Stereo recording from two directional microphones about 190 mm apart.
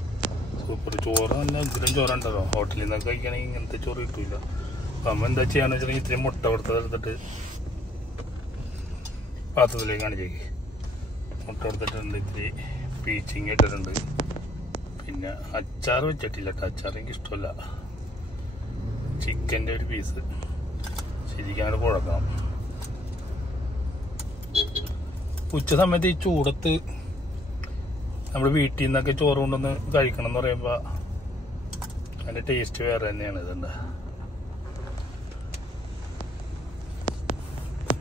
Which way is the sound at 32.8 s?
15° left (ahead or behind).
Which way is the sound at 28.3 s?
15° left (ahead or behind).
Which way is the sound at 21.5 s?
20° left (ahead or behind).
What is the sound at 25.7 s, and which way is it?
Speech, 10° left (ahead or behind).